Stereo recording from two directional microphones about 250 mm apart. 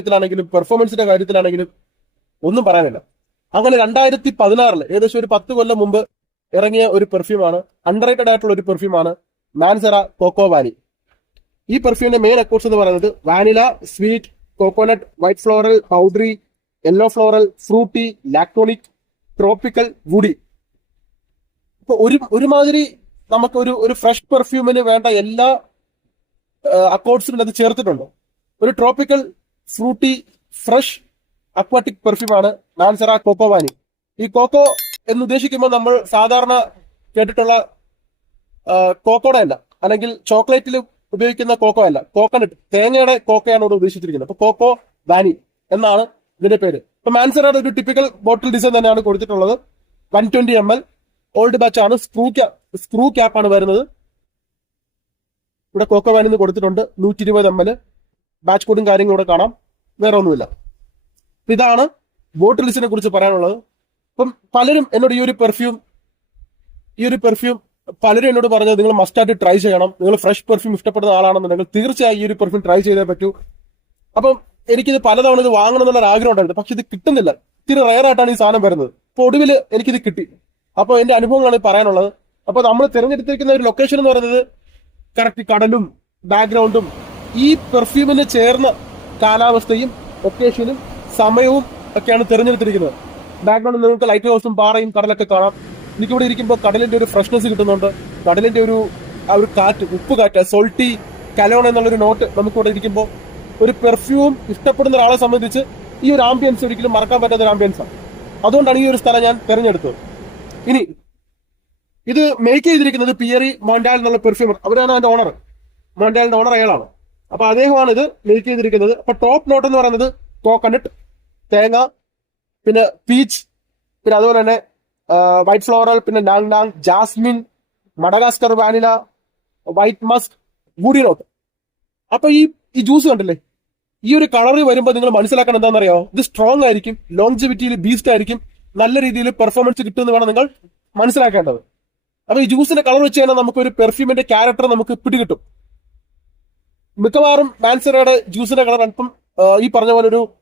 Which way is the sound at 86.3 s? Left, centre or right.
Right.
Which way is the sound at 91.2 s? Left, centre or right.
Right.